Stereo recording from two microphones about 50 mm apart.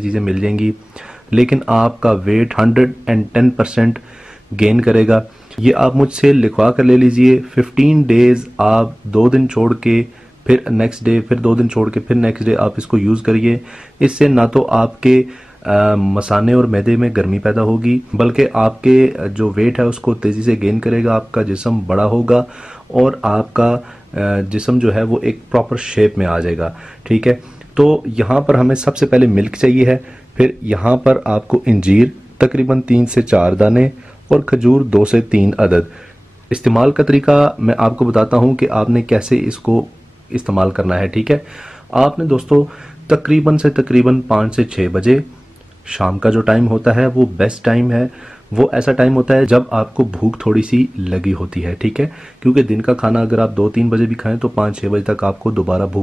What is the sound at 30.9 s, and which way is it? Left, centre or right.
Speech, centre.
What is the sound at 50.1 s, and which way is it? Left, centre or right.
Speech, centre.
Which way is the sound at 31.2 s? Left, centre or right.
Right.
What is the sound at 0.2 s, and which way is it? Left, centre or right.
Speech, centre.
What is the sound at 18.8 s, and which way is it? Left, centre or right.
Speech, centre.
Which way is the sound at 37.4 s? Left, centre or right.
Centre.